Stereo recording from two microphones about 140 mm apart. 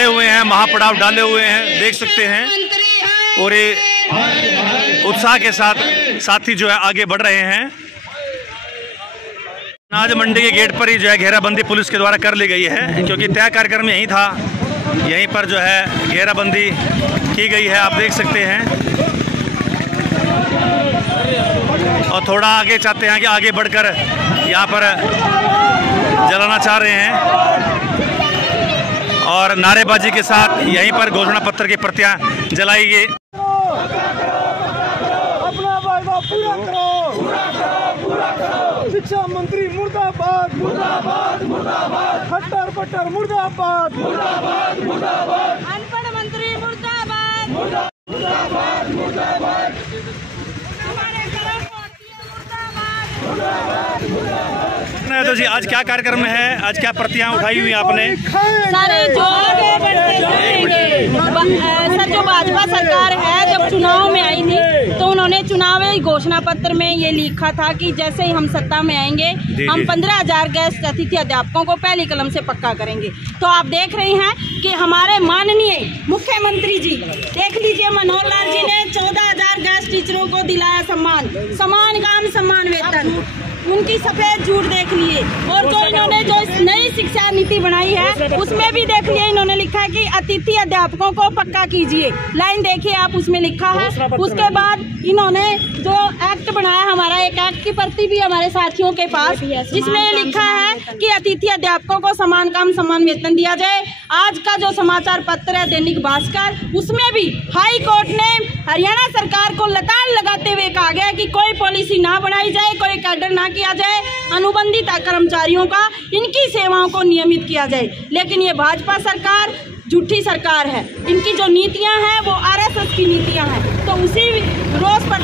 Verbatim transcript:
हुए हैं, महापड़ाव डाले हुए हैं, देख सकते हैं। और ये उत्साह के साथ साथी जो है आगे बढ़ रहे हैं। अनाज मंडी के गेट पर ही जो है घेराबंदी पुलिस के द्वारा कर ली गई है, क्योंकि तय कार्यक्रम यही था, यहीं पर जो है घेराबंदी की गई है, आप देख सकते हैं। और थोड़ा आगे चाहते हैं कि आगे बढ़कर यहाँ पर जलाना चाह रहे हैं और नारेबाजी के साथ यहीं पर घोषणा पत्र की प्रतियां जलाई गई। अपना वादा पूरा करो, पूरा करो, पूरा करो। शिक्षा मंत्री मुर्दाबाद, मुर्दाबाद, मुर्दाबाद। खट्टर पट्टर मुर्दाबाद, मुर्दाबाद, मुर्दाबाद। अनपढ़ मंत्री मुर्दाबाद, मुर्दाबाद, मुर्दाबाद। तो जी आज क्या कार्यक्रम है, आज क्या प्रतियां उठाई हुई आपने? सर जो सर जो भाजपा सरकार है जब चुनाव में आई थी तो उन्होंने चुनावी घोषणा पत्र में ये लिखा था कि जैसे ही हम सत्ता में आएंगे हम पंद्रह हजार गेस्ट अतिथि अध्यापकों को पहली कलम से पक्का करेंगे। तो आप देख रहे हैं कि हमारे माननीय मुख्यमंत्री जी, देख लीजिए मनोहर लाल जी ने चौदह हजार गेस्ट टीचरों को दिलाया सम्मान, समान काम सम्मान वेतन, उनकी सफेद झूठ देख लिए। और जो इन्होंने जो नई शिक्षा नीति बनाई है उसमें भी देख लिए, इन्होंने लिखा है कि अतिथि अध्यापकों को पक्का कीजिए, लाइन देखिए आप, उसमें लिखा है। उसके बाद इन्होंने जो एक्ट बनाया, हमारा एक एक्ट की प्रति भी हमारे साथियों के पास, जिसमें लिखा है कि अतिथि अध्यापकों को समान काम समान वेतन दिया जाए। आज का जो समाचार पत्र है दैनिक भास्कर, उसमें भी हाई कोर्ट ने हरियाणा सरकार को लताड़ लगाते हुए कहा गया कि कोई पॉलिसी ना बनाई जाए, कोई कैडर ना किया जाए, अनुबंधित कर्मचारियों का इनकी सेवाओं को नियमित किया जाए। लेकिन ये भाजपा सरकार झूठी सरकार है, इनकी जो नीतियां हैं वो आरएसएस की नीतियां हैं। तो उसी रोज पर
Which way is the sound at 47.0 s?
Centre (ahead or behind).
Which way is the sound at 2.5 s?
30° right (ahead or behind).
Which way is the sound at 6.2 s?
5° left (ahead or behind).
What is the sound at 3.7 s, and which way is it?
Speech, 30° right (ahead or behind).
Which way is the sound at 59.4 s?
55° left (ahead or behind).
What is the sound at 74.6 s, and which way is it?
A woman's voice, 10° left (ahead or behind).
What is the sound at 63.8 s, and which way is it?
A woman's voice, 5° right (ahead or behind).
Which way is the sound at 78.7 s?
55° right (ahead or behind).